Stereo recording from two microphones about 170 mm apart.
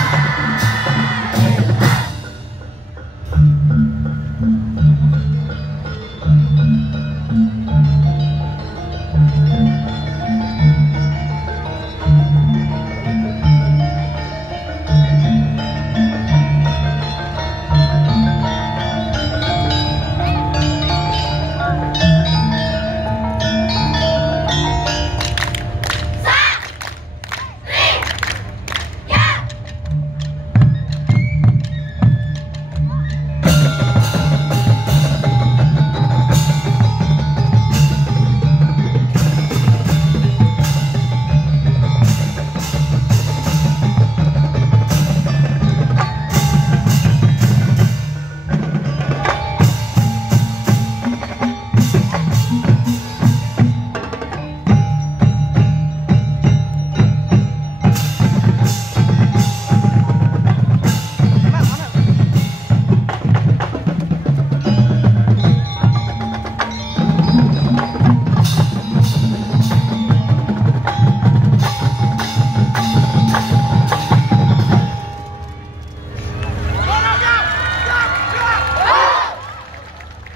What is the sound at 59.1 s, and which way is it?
Music, centre (ahead or behind).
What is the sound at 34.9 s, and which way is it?
Music, 20° right (ahead or behind).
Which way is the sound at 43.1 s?
Centre (ahead or behind).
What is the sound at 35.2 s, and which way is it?
Music, 5° right (ahead or behind).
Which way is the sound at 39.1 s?
5° right (ahead or behind).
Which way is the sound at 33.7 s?
5° right (ahead or behind).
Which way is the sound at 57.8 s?
Centre (ahead or behind).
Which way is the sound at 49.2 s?
5° right (ahead or behind).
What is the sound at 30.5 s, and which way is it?
Music, 5° right (ahead or behind).